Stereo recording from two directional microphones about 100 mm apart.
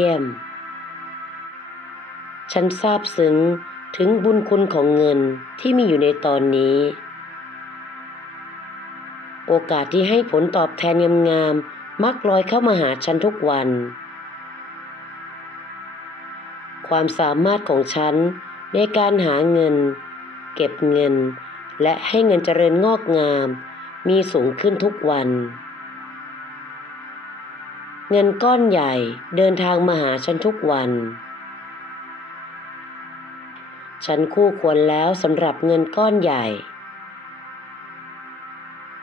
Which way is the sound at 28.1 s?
60° left (ahead or behind).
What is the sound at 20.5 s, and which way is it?
Speech, 80° left.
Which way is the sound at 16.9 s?
80° left.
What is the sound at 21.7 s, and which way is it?
Speech, 90° left.